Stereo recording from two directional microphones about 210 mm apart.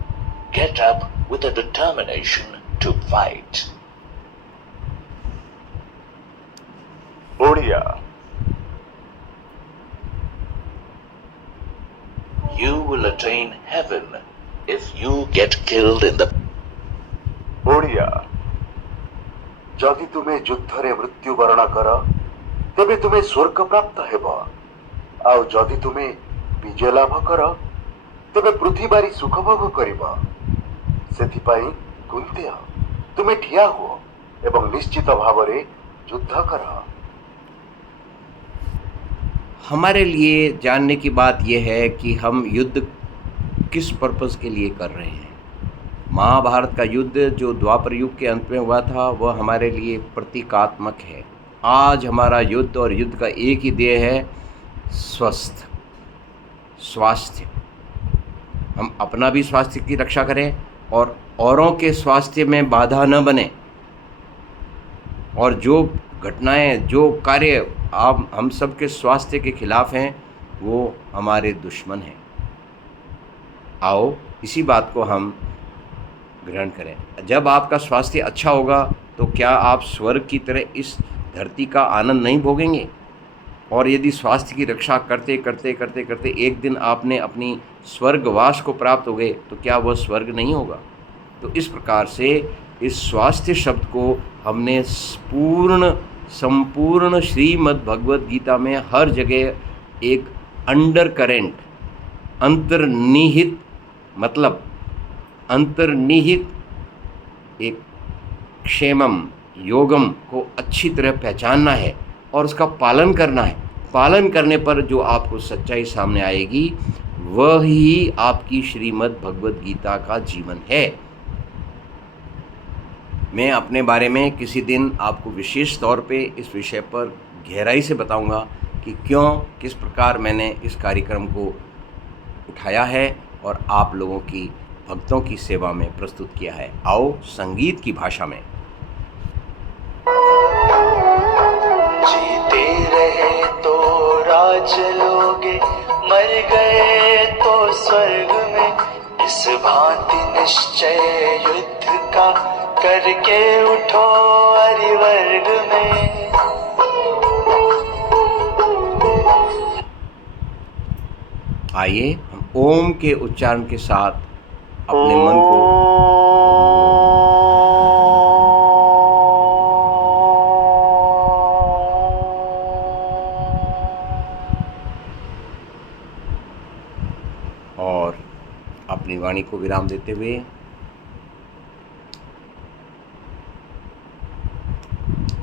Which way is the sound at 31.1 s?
20° right (ahead or behind).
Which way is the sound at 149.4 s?
20° right (ahead or behind).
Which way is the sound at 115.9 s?
Centre (ahead or behind).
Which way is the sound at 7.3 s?
10° right (ahead or behind).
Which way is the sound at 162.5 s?
Centre (ahead or behind).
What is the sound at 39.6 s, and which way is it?
Speech, centre (ahead or behind).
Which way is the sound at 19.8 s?
20° right (ahead or behind).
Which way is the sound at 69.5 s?
Centre (ahead or behind).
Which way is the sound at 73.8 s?
Centre (ahead or behind).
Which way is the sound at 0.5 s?
20° right (ahead or behind).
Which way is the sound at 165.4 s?
20° right (ahead or behind).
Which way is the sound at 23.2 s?
20° right (ahead or behind).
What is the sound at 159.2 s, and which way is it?
Music, 20° right (ahead or behind).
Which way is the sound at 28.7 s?
20° right (ahead or behind).